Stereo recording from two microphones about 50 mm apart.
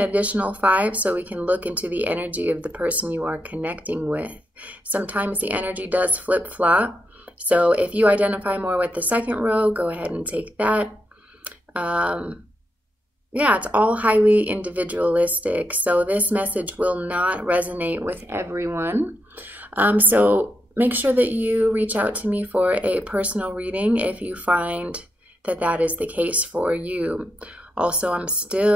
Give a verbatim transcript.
additional five so we can look into the energy of the person you are connecting with. Sometimes the energy does flip-flop. So if you identify more with the second row, go ahead and take that. Um, yeah, it's all highly individualistic. So this message will not resonate with everyone. Um, so make sure that you reach out to me for a personal reading if you find that that is the case for you. Also, I'm still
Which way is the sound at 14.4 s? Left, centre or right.
Right.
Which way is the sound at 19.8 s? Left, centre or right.
Right.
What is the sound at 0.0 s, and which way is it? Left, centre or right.
A woman's voice, right.